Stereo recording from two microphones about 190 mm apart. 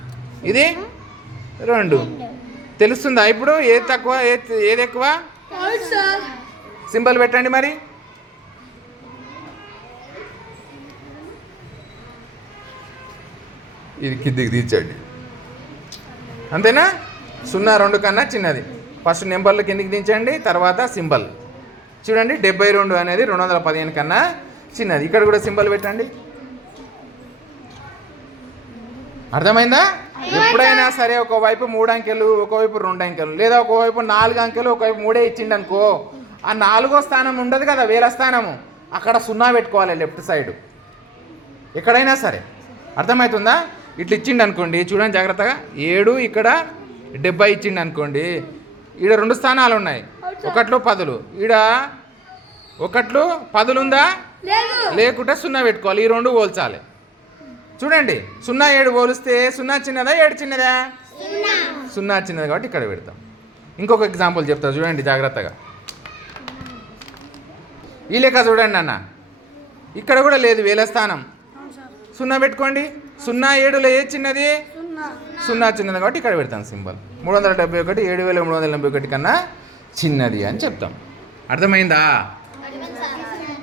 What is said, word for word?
ఇది రెండు. తెలుస్తుందా ఇప్పుడు ఏది తక్కువ ఏది ఎక్కువ? సింబల్ పెట్టండి మరి. ఇది కిందికి తీర్చండి, అంతేనా? సున్నా రెండు కన్నా చిన్నది. ఫస్ట్ నెంబర్లు కిందికి దించండి, తర్వాత సింబల్. చూడండి, డెబ్బై రెండు అనేది రెండు వందల పదిహేను కన్నా చిన్నది. ఇక్కడ కూడా సింబల్ పెట్టండి. అర్థమైందా? ఎప్పుడైనా సరే ఒకవైపు మూడు అంకెలు, ఒకవైపు రెండు అంకెలు, లేదా ఒకవైపు నాలుగు అంకెలు, ఒకవైపు మూడే ఇచ్చిండు అనుకో, ఆ నాలుగో స్థానం ఉండదు కదా, వేల స్థానము, అక్కడ సున్నా పెట్టుకోవాలి లెఫ్ట్ సైడ్ ఎక్కడైనా సరే. అర్థమవుతుందా? ఇట్లా ఇచ్చిండు అనుకోండి, చూడండి జాగ్రత్తగా, ఏడు ఇక్కడ డెబ్బై ఇచ్చిండు అనుకోండి, ఈడ రెండు స్థానాలు ఉన్నాయి, ఒకట్లు పదులు, ఈడ ఒకట్లు పదులుందా లేకుంటే సున్నా పెట్టుకోవాలి, ఈ రెండు పోల్చాలి. చూడండి, సున్నా ఏడు పోలిస్తే సున్నా చిన్నదా ఏడు చిన్నదా? సున్నా చిన్నది కాబట్టి ఇక్కడ పెడతాం. ఇంకొక ఎగ్జాంపుల్ చెప్తా చూడండి జాగ్రత్తగా. ఈ లెక్క చూడండి అన్న, ఇక్కడ కూడా లేదు వేల స్థానం, సున్నా పెట్టుకోండి. సున్నా ఏడులో ఏ చిన్నది? సున్నా చిన్నది కాబట్టి ఇక్కడ పెడతాం సింబల్. మూడు వందల డెబ్బై ఒకటి ఏడు వేల మూడు వందల ఎనభై ఒకటి కన్నా చిన్నది అని చెప్తాం. అర్థమైందా?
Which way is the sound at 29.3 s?
20° right (ahead or behind).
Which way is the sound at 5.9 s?
20° right (ahead or behind).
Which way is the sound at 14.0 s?
15° right (ahead or behind).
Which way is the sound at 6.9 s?
20° right (ahead or behind).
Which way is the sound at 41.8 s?
20° right (ahead or behind).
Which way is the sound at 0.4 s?
15° right (ahead or behind).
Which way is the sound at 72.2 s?
10° right (ahead or behind).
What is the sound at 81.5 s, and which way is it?
A man's voice, 50° right (ahead or behind).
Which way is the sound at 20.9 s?
10° right (ahead or behind).